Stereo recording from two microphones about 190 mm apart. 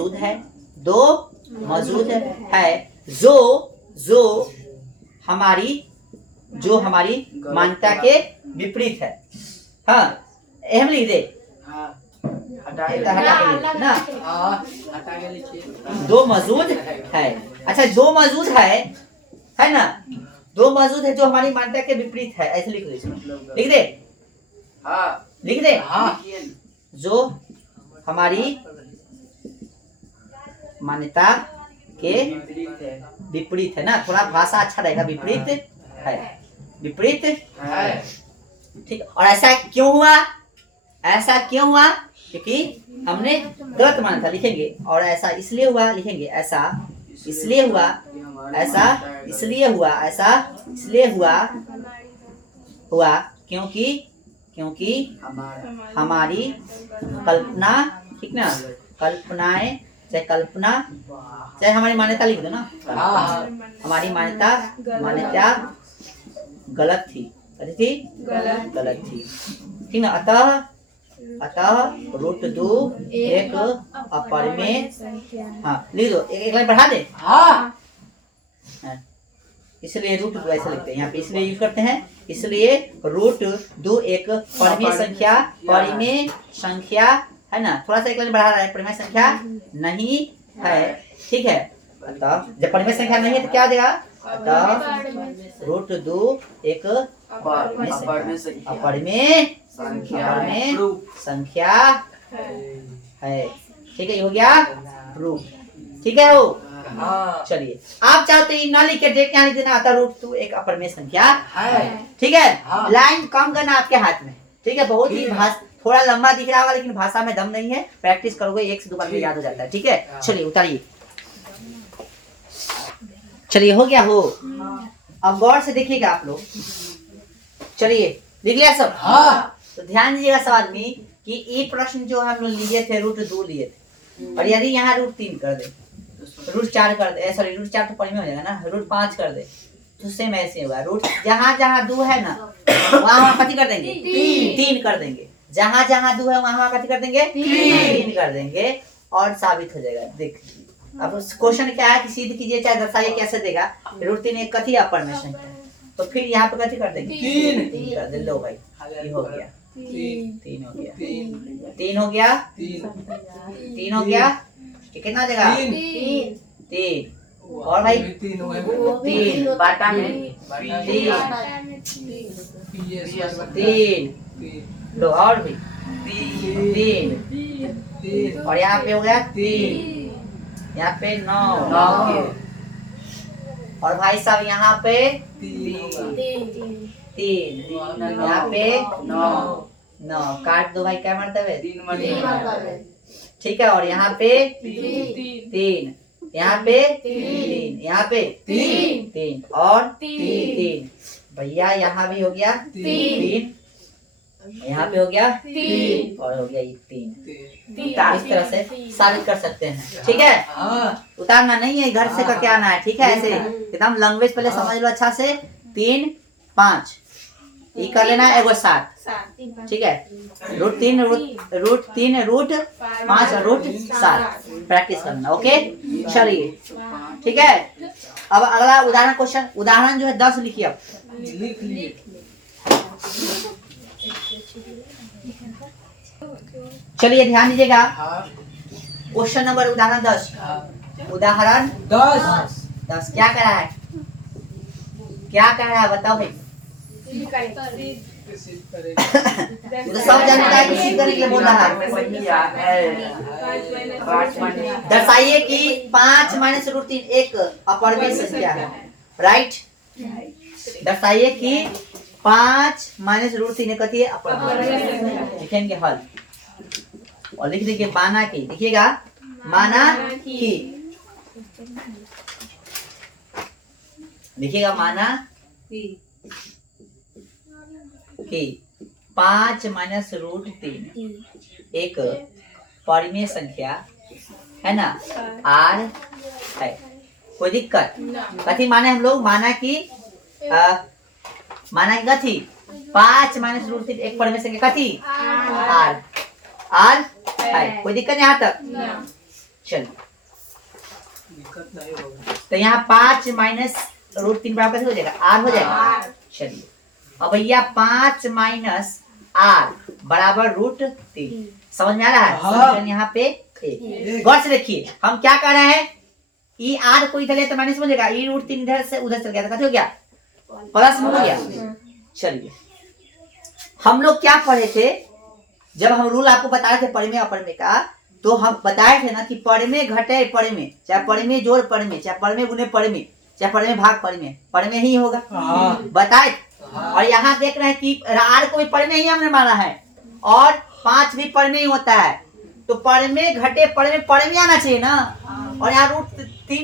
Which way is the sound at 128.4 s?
20° right (ahead or behind).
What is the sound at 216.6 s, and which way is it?
Speech, 20° right (ahead or behind).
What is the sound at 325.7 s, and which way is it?
A woman's voice, 25° right (ahead or behind).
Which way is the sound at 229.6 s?
25° right (ahead or behind).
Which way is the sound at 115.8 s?
15° left (ahead or behind).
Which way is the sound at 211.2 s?
25° right (ahead or behind).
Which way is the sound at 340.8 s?
15° right (ahead or behind).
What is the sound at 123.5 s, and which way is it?
Speech, 45° left (ahead or behind).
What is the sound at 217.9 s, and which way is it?
Speech, 20° right (ahead or behind).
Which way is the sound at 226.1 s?
20° right (ahead or behind).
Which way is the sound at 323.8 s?
10° right (ahead or behind).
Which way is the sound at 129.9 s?
15° right (ahead or behind).